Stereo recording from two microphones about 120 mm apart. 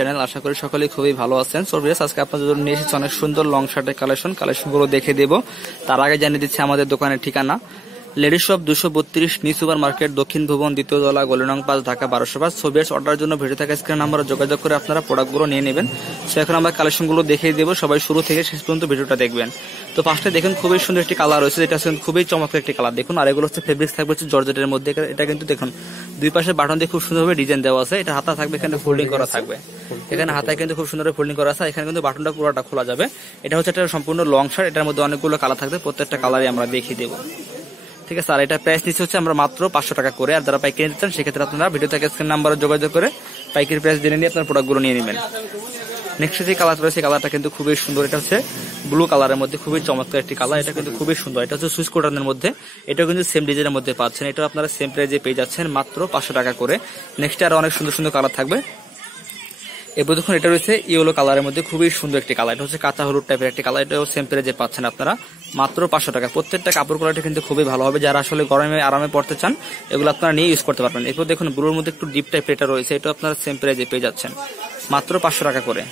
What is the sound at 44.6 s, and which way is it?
Speech, centre (ahead or behind).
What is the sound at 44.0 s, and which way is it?
A man's voice, 25° right (ahead or behind).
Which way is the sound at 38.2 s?
5° left (ahead or behind).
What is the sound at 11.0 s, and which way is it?
A man's voice, 25° right (ahead or behind).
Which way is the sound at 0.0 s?
Centre (ahead or behind).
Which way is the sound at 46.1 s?
Centre (ahead or behind).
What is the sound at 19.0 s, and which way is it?
A man's voice, centre (ahead or behind).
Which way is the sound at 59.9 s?
5° left (ahead or behind).